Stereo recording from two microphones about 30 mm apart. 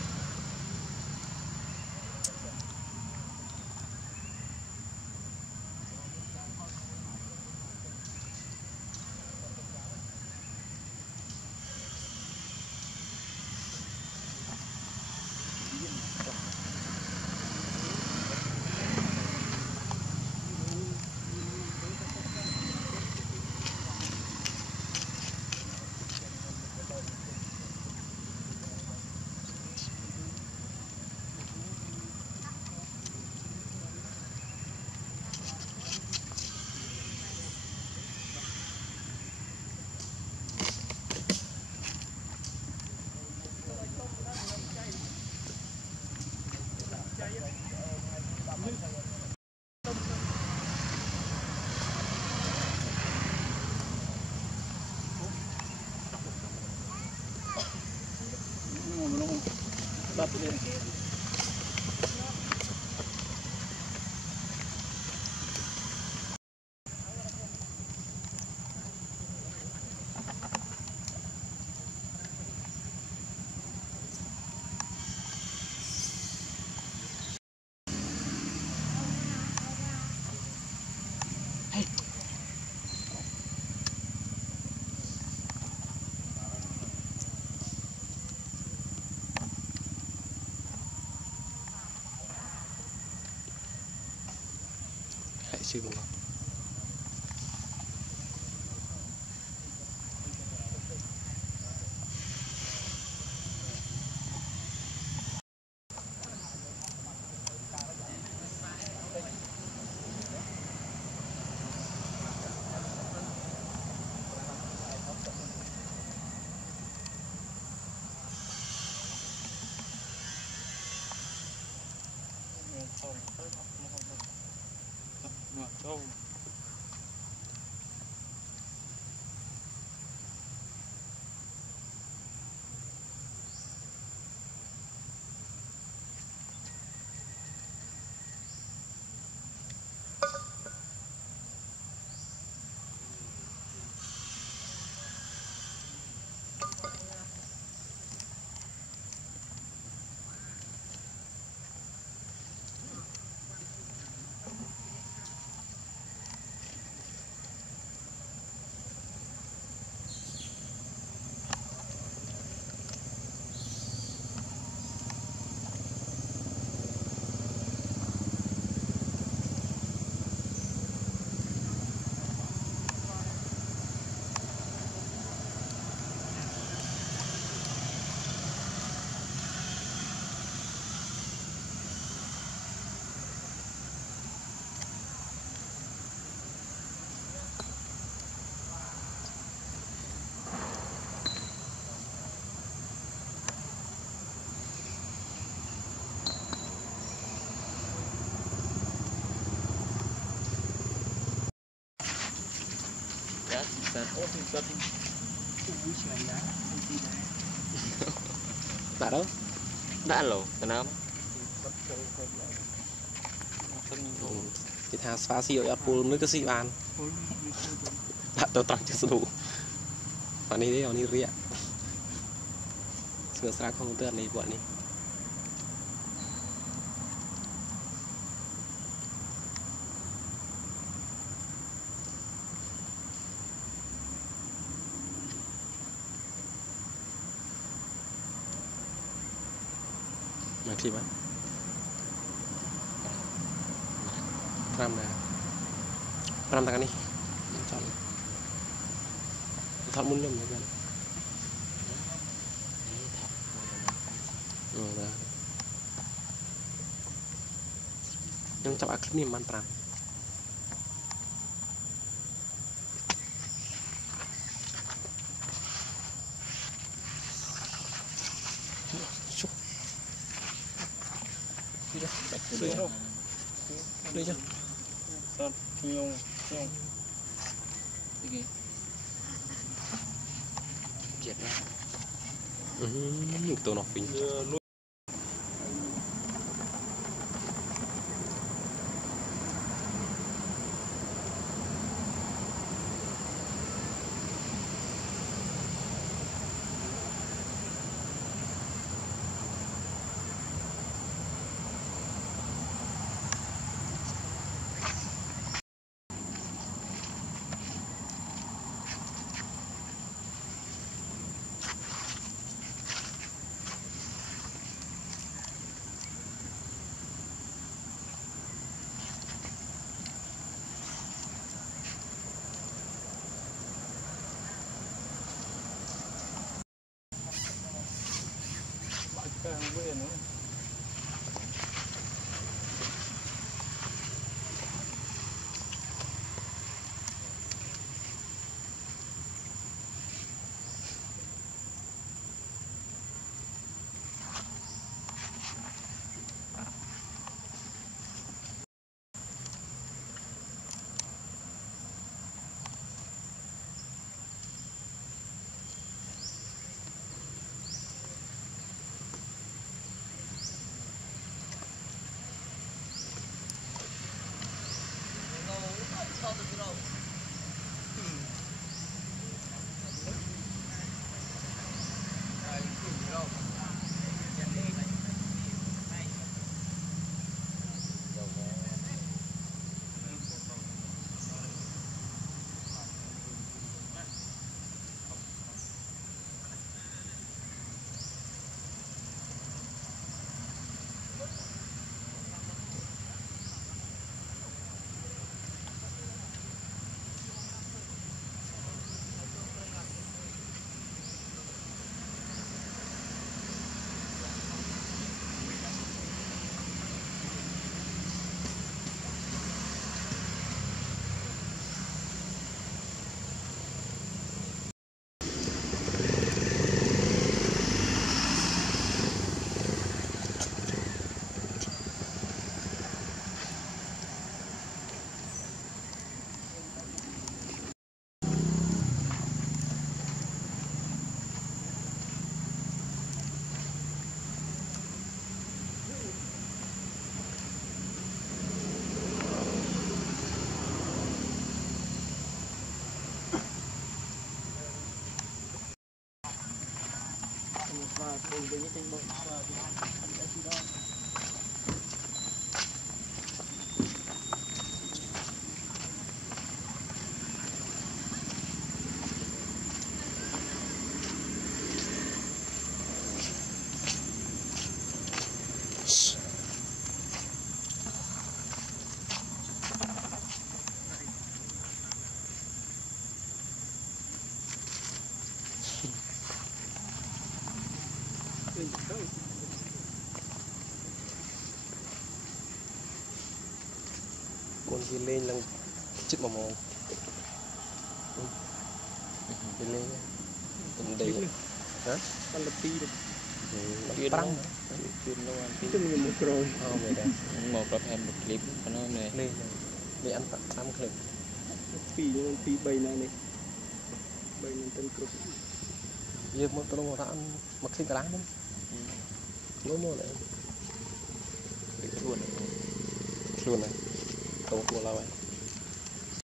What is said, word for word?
Chừng vào. Đâu đã đâu đã lẩu cái nào thì thang phá xì ở pool mới có xì bàn đã tôi tặng cho đủ và này đấy ở này riêng sửa sang không tên này bọn này thì bạn ram này ram tangan nih chọn thật muốn nhầm này yang coba clip ni mantra Đây chưa? Đây chưa? Sao? Nhung, nhung. Đi. Chết quá. Ừ, tao nó phình. Không biết nữa. Và cùng với những thành bộ và đã chỉ đo con đi lên lần chích mà mồ đi lên tầm đầy hả con lập pi được chuyên luôn chuyên luôn chuyên luôn một rồi một tập em một clip của nó này lên để ăn tặng năm clip pi luôn pi bay này này bay lên tên cực giờ một tao một ăn mặc sinh cả lá nữa ngồi mua lại luôn luôn này tao mua lao vậy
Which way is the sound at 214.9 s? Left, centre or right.
Centre.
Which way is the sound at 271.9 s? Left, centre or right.
Centre.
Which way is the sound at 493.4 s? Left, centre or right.
Centre.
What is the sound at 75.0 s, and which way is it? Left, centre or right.
Vehicle, centre.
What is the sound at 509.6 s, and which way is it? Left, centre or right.
Speech, centre.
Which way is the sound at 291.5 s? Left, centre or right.
Centre.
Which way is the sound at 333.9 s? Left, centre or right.
Centre.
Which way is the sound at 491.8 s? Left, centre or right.
Centre.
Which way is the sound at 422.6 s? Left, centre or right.
Centre.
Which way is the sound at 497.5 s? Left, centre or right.
Centre.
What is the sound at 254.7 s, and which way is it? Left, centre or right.
Insect, centre.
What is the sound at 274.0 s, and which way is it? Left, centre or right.
Cricket, centre.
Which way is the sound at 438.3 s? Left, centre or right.
Centre.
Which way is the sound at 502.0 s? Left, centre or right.
Right.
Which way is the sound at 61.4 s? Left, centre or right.
Centre.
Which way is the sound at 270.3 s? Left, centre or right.
Centre.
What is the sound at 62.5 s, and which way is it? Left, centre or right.
Vehicle, centre.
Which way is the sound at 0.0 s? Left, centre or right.
Centre.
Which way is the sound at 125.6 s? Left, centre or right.
Centre.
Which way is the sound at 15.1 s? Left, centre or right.
Centre.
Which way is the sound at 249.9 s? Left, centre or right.
Centre.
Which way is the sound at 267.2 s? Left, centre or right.
Centre.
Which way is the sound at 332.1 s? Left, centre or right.
Centre.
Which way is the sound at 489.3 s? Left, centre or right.
Centre.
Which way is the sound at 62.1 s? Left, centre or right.
Centre.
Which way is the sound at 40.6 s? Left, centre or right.
Right.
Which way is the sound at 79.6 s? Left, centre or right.
Centre.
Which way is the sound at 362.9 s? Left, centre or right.
Centre.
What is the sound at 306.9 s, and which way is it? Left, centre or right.
Insect, right.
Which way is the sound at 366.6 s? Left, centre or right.
Centre.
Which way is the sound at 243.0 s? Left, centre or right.
Centre.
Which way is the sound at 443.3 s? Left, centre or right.
Centre.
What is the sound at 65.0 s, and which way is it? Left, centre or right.
Vehicle, centre.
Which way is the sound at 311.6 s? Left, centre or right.
Centre.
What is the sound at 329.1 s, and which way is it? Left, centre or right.
Cricket, centre.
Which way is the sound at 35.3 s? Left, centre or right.
Centre.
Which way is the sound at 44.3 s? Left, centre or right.
Centre.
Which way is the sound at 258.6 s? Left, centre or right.
Centre.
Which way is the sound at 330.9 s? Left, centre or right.
Centre.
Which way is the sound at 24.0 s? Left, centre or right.
Centre.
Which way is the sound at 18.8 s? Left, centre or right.
Right.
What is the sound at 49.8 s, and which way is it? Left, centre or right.
Vehicle, centre.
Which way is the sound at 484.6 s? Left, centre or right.
Centre.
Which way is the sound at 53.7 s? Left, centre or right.
Centre.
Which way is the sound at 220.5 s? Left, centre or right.
Centre.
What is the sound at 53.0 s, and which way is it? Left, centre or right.
Vehicle, right.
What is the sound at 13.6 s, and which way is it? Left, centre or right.
Vehicle, centre.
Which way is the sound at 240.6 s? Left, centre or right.
Centre.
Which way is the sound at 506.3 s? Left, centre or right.
Centre.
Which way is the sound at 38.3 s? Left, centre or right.
Centre.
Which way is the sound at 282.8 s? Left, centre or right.
Centre.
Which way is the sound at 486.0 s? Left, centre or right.
Centre.